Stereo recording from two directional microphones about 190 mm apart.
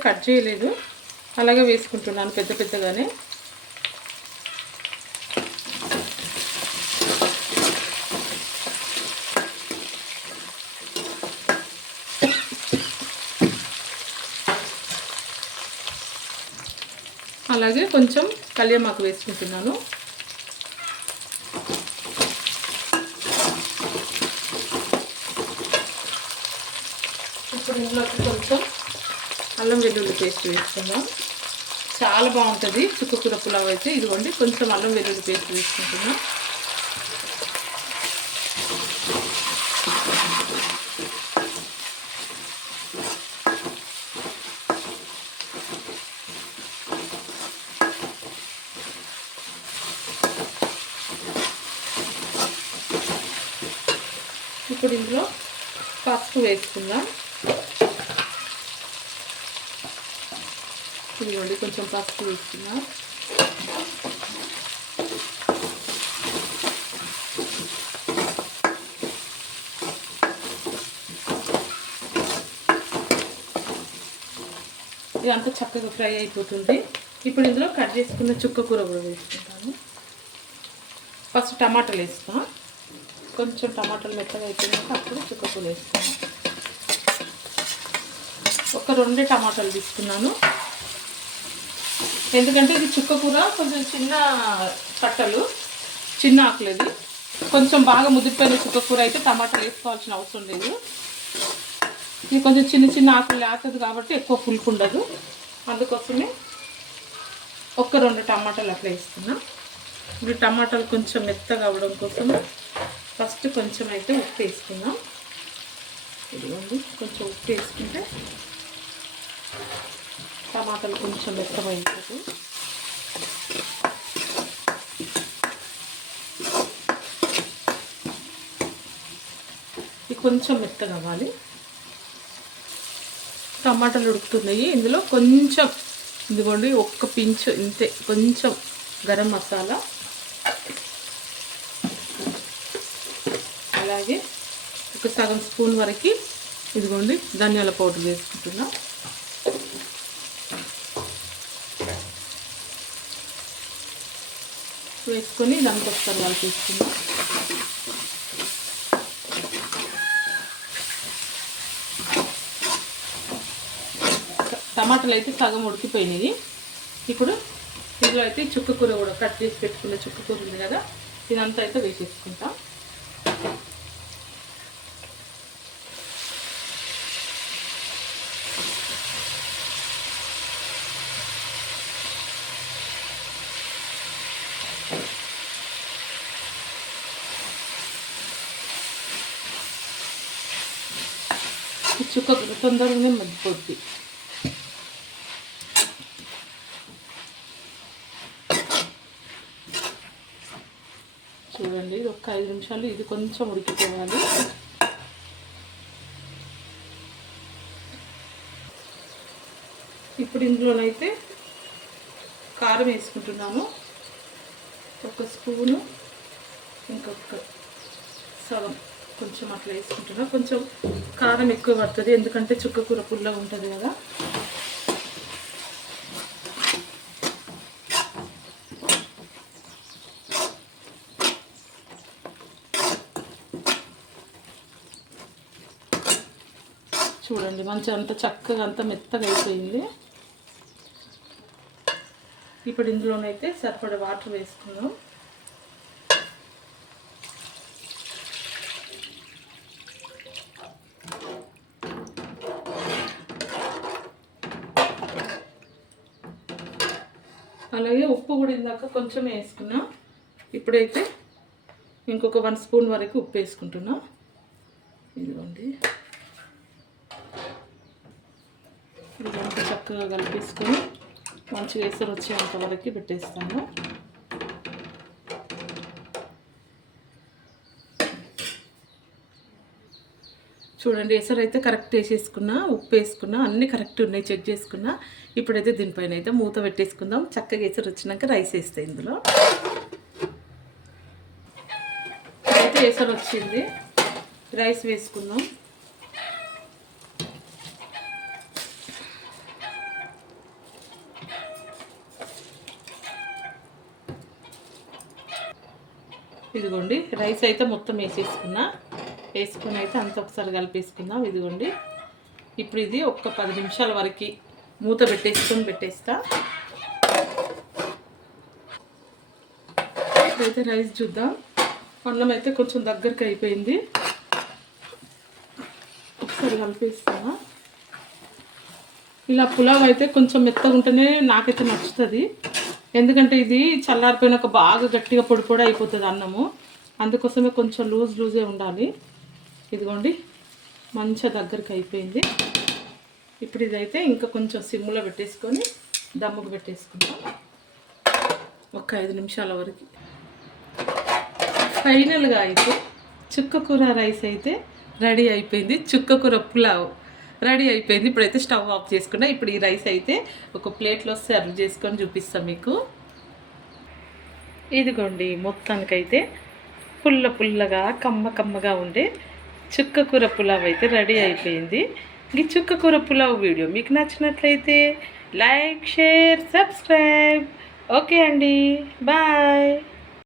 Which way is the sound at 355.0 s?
50° right (ahead or behind).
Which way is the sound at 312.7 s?
35° right (ahead or behind).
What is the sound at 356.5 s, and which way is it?
Speech, 55° right (ahead or behind).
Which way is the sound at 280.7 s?
60° right (ahead or behind).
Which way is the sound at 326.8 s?
30° right (ahead or behind).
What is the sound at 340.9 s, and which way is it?
Speech, 30° right (ahead or behind).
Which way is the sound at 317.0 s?
10° left (ahead or behind).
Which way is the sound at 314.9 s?
60° right (ahead or behind).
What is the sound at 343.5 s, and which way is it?
Speech, 45° right (ahead or behind).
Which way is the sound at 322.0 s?
35° right (ahead or behind).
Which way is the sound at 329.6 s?
35° right (ahead or behind).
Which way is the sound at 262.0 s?
50° right (ahead or behind).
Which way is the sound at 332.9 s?
35° right (ahead or behind).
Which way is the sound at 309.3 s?
35° right (ahead or behind).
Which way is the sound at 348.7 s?
65° right (ahead or behind).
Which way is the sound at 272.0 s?
35° right (ahead or behind).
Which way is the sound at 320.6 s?
65° right (ahead or behind).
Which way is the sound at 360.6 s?
30° right (ahead or behind).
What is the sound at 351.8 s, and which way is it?
Speech, 50° right (ahead or behind).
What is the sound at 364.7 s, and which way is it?
Speech, centre (ahead or behind).